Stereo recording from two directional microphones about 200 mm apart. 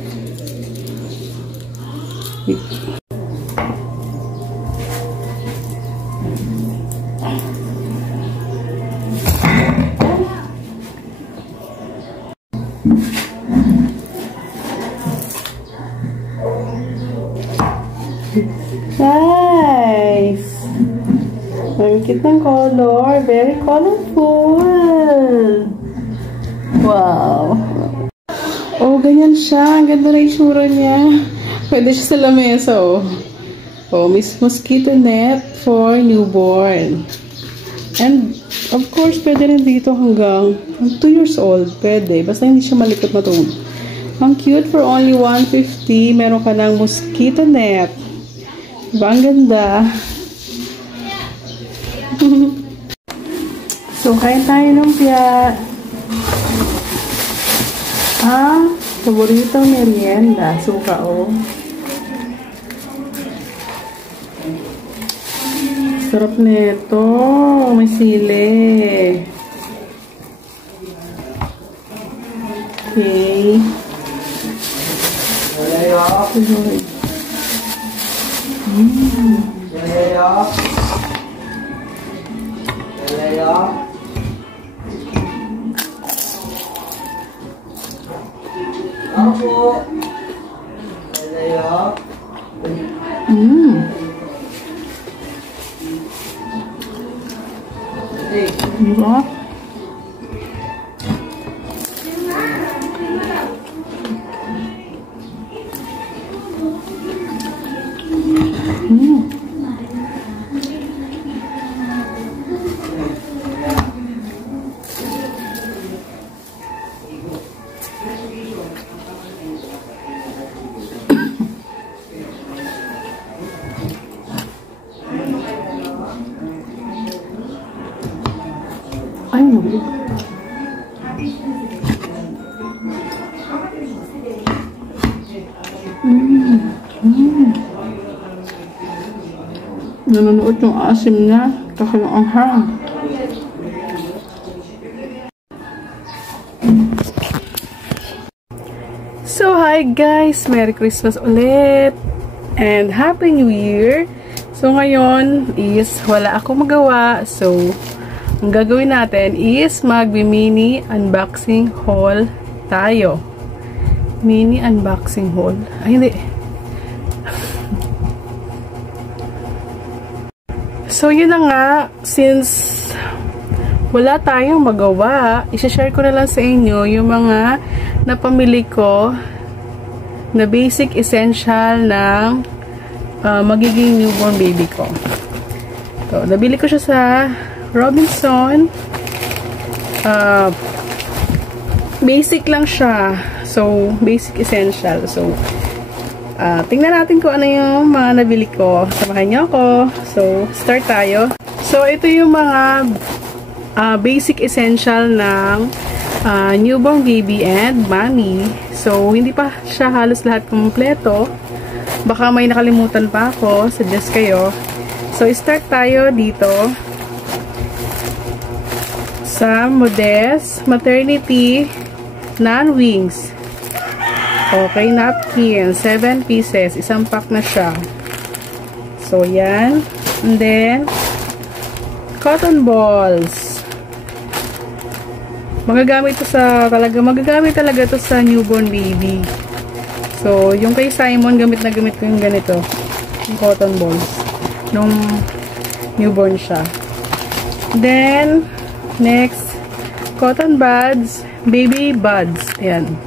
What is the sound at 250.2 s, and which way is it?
Speech, 5° left (ahead or behind).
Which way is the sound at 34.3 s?
25° right (ahead or behind).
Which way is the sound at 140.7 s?
Centre (ahead or behind).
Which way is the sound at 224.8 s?
10° left (ahead or behind).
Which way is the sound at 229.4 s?
Centre (ahead or behind).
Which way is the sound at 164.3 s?
Centre (ahead or behind).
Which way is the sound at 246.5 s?
Centre (ahead or behind).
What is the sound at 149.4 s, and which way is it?
Speech, centre (ahead or behind).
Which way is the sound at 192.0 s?
10° left (ahead or behind).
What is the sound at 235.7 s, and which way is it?
Speech, centre (ahead or behind).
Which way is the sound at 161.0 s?
Centre (ahead or behind).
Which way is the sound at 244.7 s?
5° left (ahead or behind).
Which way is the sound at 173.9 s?
5° right (ahead or behind).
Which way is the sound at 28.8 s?
20° right (ahead or behind).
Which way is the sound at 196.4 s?
10° left (ahead or behind).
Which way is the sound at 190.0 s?
Centre (ahead or behind).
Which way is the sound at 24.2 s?
Centre (ahead or behind).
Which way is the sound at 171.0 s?
Centre (ahead or behind).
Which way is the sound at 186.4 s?
Centre (ahead or behind).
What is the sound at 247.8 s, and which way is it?
Speech, centre (ahead or behind).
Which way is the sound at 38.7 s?
30° right (ahead or behind).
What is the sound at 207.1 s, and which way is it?
Speech, centre (ahead or behind).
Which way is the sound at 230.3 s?
Centre (ahead or behind).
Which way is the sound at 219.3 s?
Centre (ahead or behind).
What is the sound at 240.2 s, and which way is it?
Speech, 5° left (ahead or behind).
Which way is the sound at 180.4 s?
5° right (ahead or behind).